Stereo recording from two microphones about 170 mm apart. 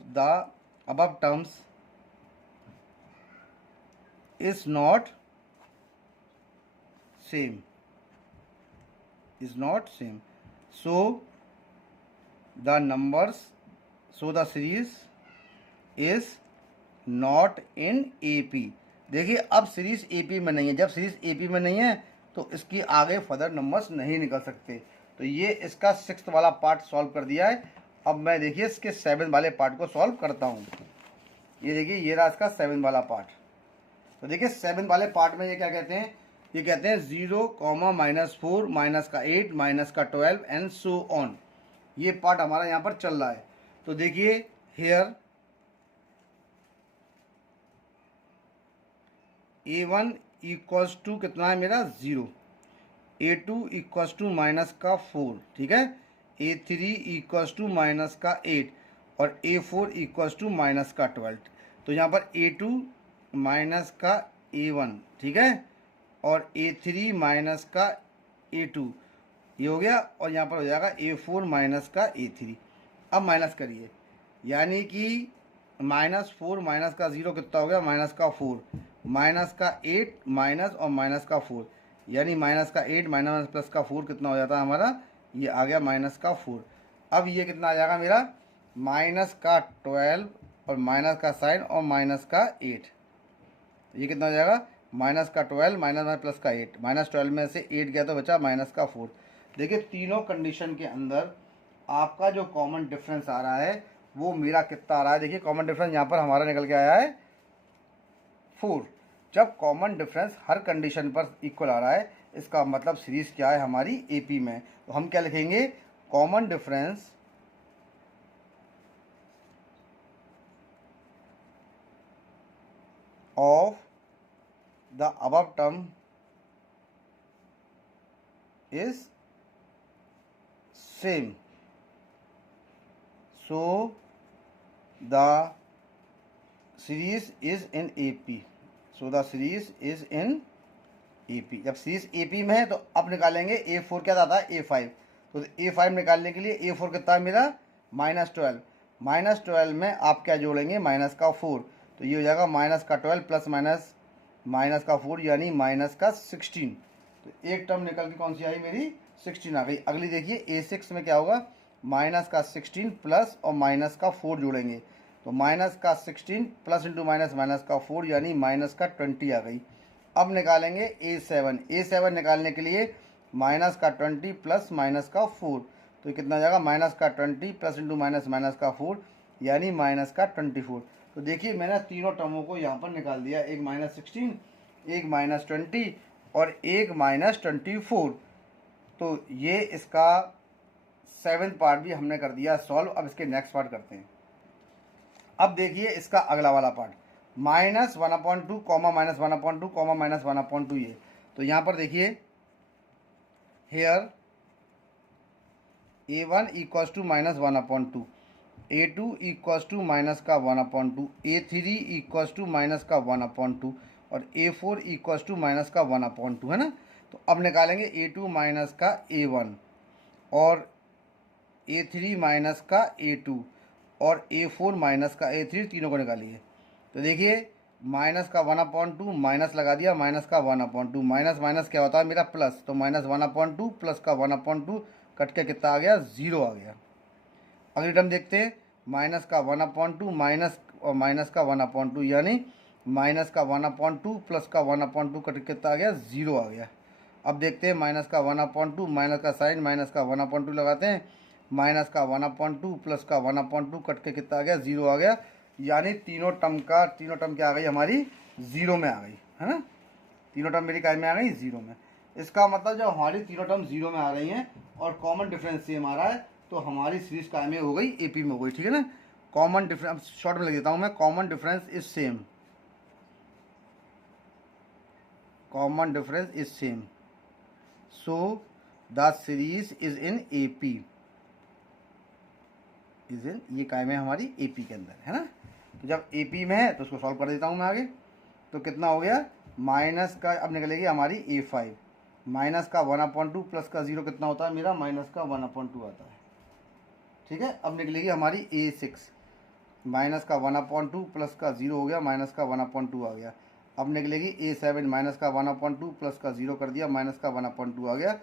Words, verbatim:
the above terms is not same, is not same. So the numbers, so the series is not in A P. देखिए अब series A P में नहीं है, जब series A P में नहीं है तो इसकी आगे फर्दर नंबर्स नहीं निकल सकते। तो ये इसका सिक्स्थ वाला पार्ट सॉल्व कर दिया है। अब मैं देखिए इसके सेवन वाले पार्ट को सॉल्व करता हूँ। ये देखिए ये रहा इसका सेवन वाला पार्ट। तो देखिए सेवन वाले पार्ट में ये क्या कहते हैं, ये कहते हैं zero comma minus four minus का एट माइनस का ट्वेल्व एंड सो ऑन। ये पार्ट हमारा यहाँ पर चल रहा है। तो देखिए hair A one equals to कितना है मेरा zero, A two equals to minus का फोर, ठीक है, ए थ्री इक्वल्स टू माइनस का एट और ए फोर इक्वल्स टू माइनस का ट्वेल्व। तो यहाँ पर ए टू माइनस का ए वन, ठीक है, और ए थ्री माइनस का ए टू, ये हो गया, और यहाँ पर हो जाएगा ए फोर माइनस का ए थ्री। अब माइनस करिए, यानी कि माइनस फोर माइनस का ज़ीरो कितना हो गया, माइनस का फोर, माइनस का एट माइनस और माइनस का फोर, यानी माइनस का एट माइनस प्लस का फोर कितना हो जाता है हमारा, ये आ गया माइनस का फोर। अब ये कितना आ जाएगा मेरा, माइनस का ट्वेल्व और माइनस का साइन और माइनस का एट, ये कितना हो जाएगा, माइनस का ट्वेल्व माइनस प्लस का एट, माइनस ट्वेल्व में से एट गया तो बचा माइनस का फोर। देखिए तीनों कंडीशन के अंदर आपका जो कॉमन डिफरेंस आ रहा है वो मेरा कितना आ रहा है। देखिए कॉमन डिफरेंस यहाँ पर हमारा निकल के आया है फोर। जब कॉमन डिफरेंस हर कंडीशन पर इक्वल आ रहा है इसका मतलब सीरीज क्या है हमारी एपी में। तो हम क्या लिखेंगे, common difference of the above term is same, so the series is in AP, so the series is in AP. जब सीरीज एपी में है तो अब निकालेंगे ए फोर क्या आता है, ए फाइव। तो ए फाइव निकालने के लिए ए फोर कितना है मेरा, माइनस ट्वेल्व, माइनस ट्वेल्व में आप क्या जोड़ेंगे, माइनस का फोर, तो ये हो जाएगा माइनस का ट्वेल्व प्लस माइनस माइनस का फोर यानी माइनस का सिक्सटीन। तो एक टर्म निकल के कौन सी आई मेरी, सिक्सटीन आ गई। अगली देखिए ए सिक्स में क्या होगा, माइनस का सिक्सटीन प्लस और माइनस का फोर जोड़ेंगे, तो माइनस का sixteen plus into minus minus का फोर यानी माइनस का ट्वेंटी आ गई। अब निकालेंगे ए सेवन। ए सेवन निकालने के लिए माइनस का ट्वेंटी प्लस माइनस का फोर, तो कितना हो जाएगा माइनस का twenty plus into minus minus का फोर यानी माइनस का ट्वेंटी फोर। तो देखिए मैंने तीनों टर्मों को यहाँ पर निकाल दिया, एक माइनस सिक्सटीन, एक माइनस ट्वेंटी और एक माइनस ट्वेंटी फोर। तो ये इसका सेवन्थ पार्ट भी हमने कर दिया सॉल्व। अब इसके नेक्स्ट पार्ट करते हैं। अब देखिए इसका अगला वाला part, minus one upon two comma minus one upon two comma minus one upon two. ये तो यहाँ पर देखिए hair A one equals to minus one upon two, A two equals to minus का one upon two, A three equals to minus का one upon two और ए four equals to minus का one upon two, है ना। तो अब निकालेंगे ए to minus का ए वन और ए थ्री माइनस का ए टू और ए फोर माइनस का ए थ्री, तीनों को निकालिए। तो देखिए माइनस का वन अपॉइंट टू माइनस लगा दिया, माइनस का one upon two, minus minus क्या होता है मेरा प्लस, तो minus one upon two plus का वन अपॉइंट टू कट के कितना आ गया, ज़ीरो आ गया। अगली टर्म देखते हैं, माइनस का वन अपॉइंट टू माइनस और माइनस का वन अपॉइंट टू यानी माइनस का वन अपॉइंट टू प्लस का वन अपॉइंट टू कट के कितना आ गया, ज़ीरो आ गया। अब देखते हैं माइनस का वन अपॉइंट टू, माइनस का साइन माइनस का वन अपॉइंट टू लगाते हैं, माइनस का वन अपॉइंट टू प्लस का वन अपॉइंट टू कट के कितना आ गया, ज़ीरो आ गया। यानी तीनों टर्म का तीनों टर्म क्या आ गई हमारी, ज़ीरो में आ गई, है ना। तीनों टर्म मेरी काय में आ गई, ज़ीरो में। इसका मतलब जब हमारी तीनों टर्म ज़ीरो में आ रही हैं और कॉमन डिफरेंस सेम आ रहा है तो हमारी सीरीज काय में हो गई, एपी में हो गई, ठीक है ना। कॉमन डिफरेंस शॉर्ट में लिख देता हूँ मैं, common difference is same, common difference is same, so the series is in AP, is in, ये काय में हमारी एपी के अंदर, है ना। तो जब एपी में है तो उसको सॉल्व कर देता हूँ मैं आगे। तो कितना हो गया, माइनस का अब निकलेगी हमारी ए फाइव, माइनस का वन अपॉइंट टू प्लस का जीरो कितना होता है मेरा, माइनस का वन अपॉइंट टू आता है, ठीक है। अब निकलेगी हमारी ए सिक्स, माइनस का वन अपॉइंट टू प्लस का जीरो हो गया, माइनस का वन अपॉइंट टू आ गया। अब निकलेगी ए सेवन, माइनस का वन अपॉइंट टू प्लस का जीरो कर दिया, माइनस का वन अपॉइंट टू आ गया।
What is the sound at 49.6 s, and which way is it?
Speech, 40° right (ahead or behind).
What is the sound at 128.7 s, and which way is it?
Speech, 20° right (ahead or behind).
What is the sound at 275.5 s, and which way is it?
Speech, 25° right (ahead or behind).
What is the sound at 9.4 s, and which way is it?
Speech, 40° right (ahead or behind).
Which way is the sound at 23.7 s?
15° right (ahead or behind).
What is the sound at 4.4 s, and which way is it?
Speech, 35° right (ahead or behind).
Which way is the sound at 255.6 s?
15° right (ahead or behind).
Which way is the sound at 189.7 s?
15° right (ahead or behind).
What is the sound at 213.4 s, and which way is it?
Speech, 25° right (ahead or behind).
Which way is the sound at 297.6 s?
30° right (ahead or behind).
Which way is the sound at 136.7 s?
25° right (ahead or behind).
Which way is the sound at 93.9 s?
30° right (ahead or behind).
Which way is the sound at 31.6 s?
10° right (ahead or behind).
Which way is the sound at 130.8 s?
20° right (ahead or behind).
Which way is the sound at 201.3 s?
30° right (ahead or behind).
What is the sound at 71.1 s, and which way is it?
Speech, 40° right (ahead or behind).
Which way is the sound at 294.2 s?
35° right (ahead or behind).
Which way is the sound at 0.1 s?
30° right (ahead or behind).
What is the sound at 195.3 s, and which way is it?
Speech, 15° right (ahead or behind).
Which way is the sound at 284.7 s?
20° right (ahead or behind).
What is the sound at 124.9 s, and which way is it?
Speech, 20° right (ahead or behind).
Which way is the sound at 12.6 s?
35° right (ahead or behind).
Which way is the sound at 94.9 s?
30° right (ahead or behind).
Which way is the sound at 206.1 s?
25° right (ahead or behind).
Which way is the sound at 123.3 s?
20° right (ahead or behind).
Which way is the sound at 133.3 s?
15° right (ahead or behind).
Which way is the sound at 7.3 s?
40° right (ahead or behind).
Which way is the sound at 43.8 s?
40° right (ahead or behind).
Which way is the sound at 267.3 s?
30° right (ahead or behind).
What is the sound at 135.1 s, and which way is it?
Speech, 20° right (ahead or behind).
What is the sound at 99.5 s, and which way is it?
Speech, 40° right (ahead or behind).